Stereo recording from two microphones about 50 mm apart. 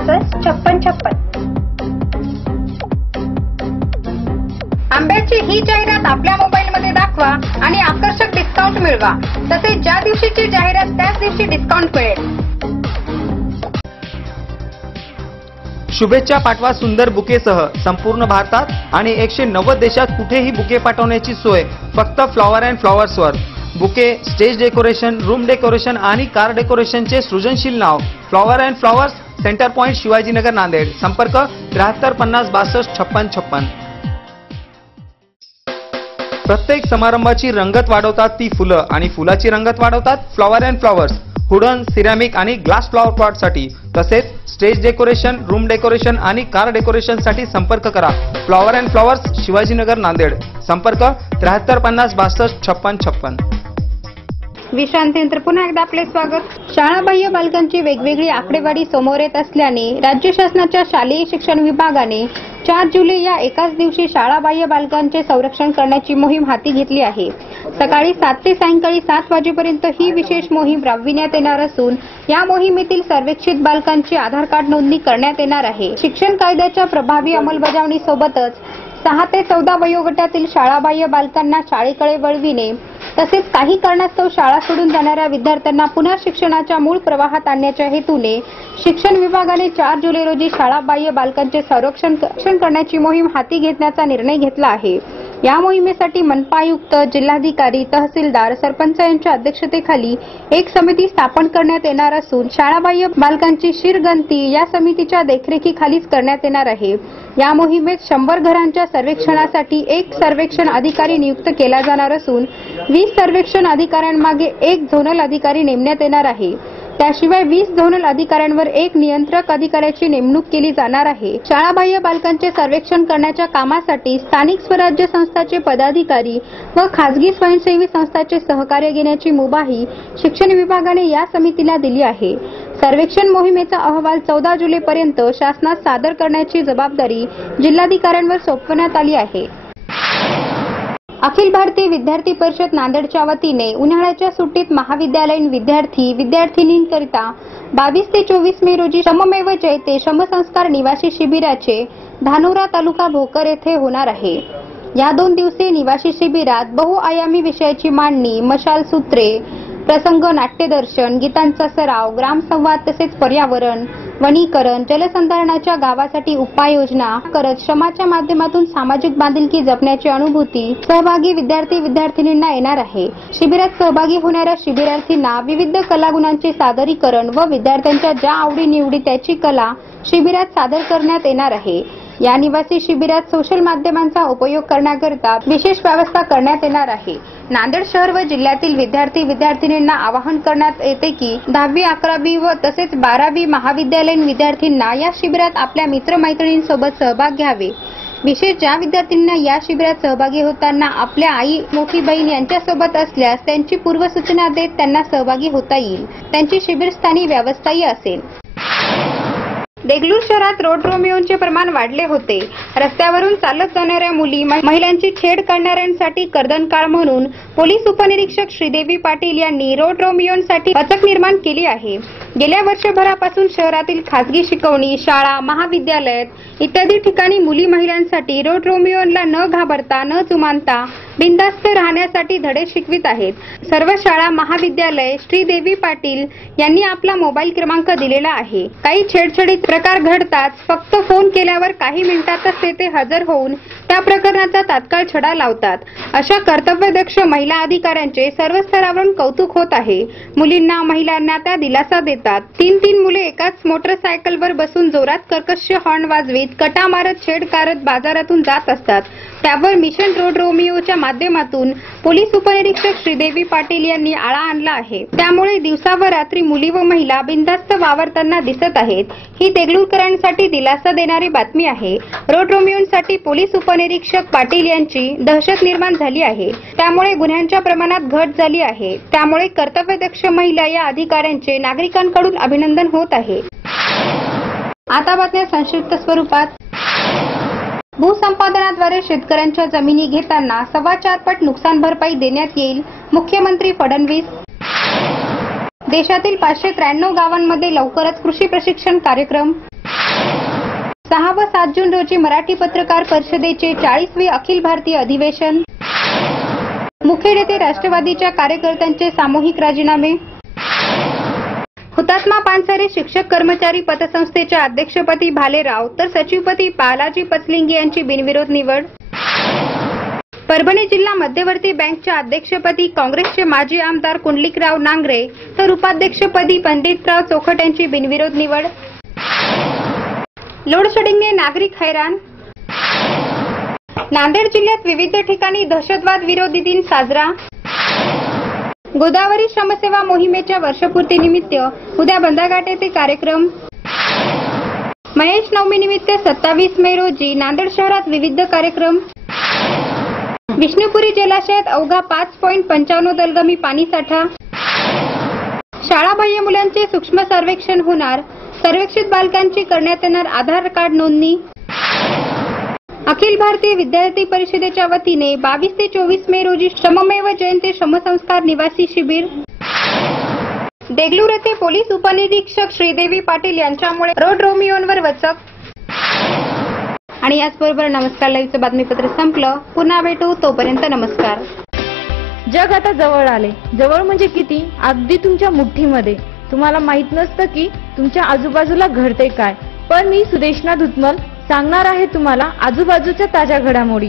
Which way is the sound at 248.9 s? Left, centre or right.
Centre.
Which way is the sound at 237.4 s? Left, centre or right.
Left.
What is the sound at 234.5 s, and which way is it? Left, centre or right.
A woman's voice, left.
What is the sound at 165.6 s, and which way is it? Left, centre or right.
A woman's voice, right.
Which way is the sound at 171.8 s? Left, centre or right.
Centre.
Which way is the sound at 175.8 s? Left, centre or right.
Centre.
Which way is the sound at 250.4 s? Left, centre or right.
Left.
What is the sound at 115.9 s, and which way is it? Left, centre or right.
A woman's voice, centre.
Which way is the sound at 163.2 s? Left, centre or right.
Right.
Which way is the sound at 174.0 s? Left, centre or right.
Centre.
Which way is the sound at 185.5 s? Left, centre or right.
Right.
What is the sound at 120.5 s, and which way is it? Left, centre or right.
A woman's voice, centre.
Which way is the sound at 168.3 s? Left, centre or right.
Right.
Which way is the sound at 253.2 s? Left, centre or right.
Left.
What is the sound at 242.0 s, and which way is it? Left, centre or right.
Speech, centre.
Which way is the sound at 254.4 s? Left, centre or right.
Centre.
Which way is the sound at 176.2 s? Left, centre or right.
Right.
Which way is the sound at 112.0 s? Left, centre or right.
Centre.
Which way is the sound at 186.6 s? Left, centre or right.
Centre.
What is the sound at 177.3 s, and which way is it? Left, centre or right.
A woman's voice, right.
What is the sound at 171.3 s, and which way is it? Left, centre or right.
A woman's voice, right.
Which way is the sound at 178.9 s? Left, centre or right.
Centre.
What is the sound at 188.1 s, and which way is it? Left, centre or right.
A woman's voice, centre.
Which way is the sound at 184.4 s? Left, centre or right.
Right.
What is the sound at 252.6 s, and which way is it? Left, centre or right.
A woman's voice, left.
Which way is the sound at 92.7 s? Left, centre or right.
Centre.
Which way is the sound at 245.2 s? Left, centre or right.
Left.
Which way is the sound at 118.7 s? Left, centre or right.
Centre.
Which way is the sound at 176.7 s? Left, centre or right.
Centre.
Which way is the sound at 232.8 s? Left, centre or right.
Centre.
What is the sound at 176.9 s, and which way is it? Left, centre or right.
Speech, centre.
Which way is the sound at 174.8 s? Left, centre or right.
Right.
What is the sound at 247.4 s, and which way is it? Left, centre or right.
A woman's voice, left.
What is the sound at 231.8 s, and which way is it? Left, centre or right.
A woman's voice, left.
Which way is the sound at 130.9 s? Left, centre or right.
Centre.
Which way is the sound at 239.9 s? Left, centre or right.
Centre.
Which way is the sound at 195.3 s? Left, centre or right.
Centre.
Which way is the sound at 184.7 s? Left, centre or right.
Centre.